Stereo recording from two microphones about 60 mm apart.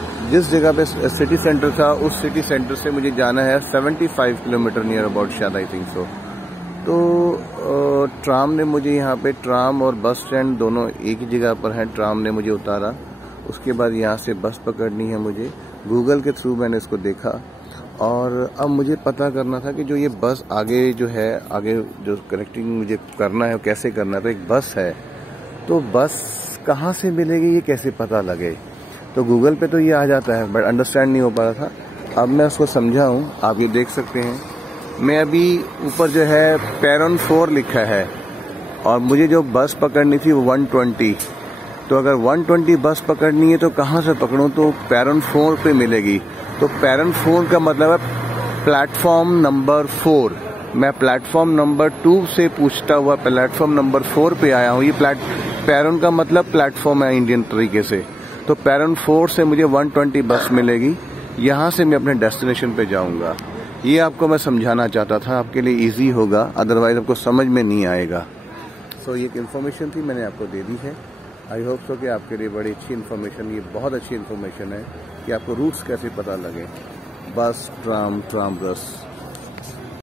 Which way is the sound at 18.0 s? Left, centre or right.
Left.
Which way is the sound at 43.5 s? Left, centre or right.
Left.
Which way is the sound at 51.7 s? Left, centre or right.
Centre.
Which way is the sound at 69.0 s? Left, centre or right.
Left.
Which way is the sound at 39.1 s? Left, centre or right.
Left.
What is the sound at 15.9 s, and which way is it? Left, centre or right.
Speech, left.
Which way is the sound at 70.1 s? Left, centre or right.
Left.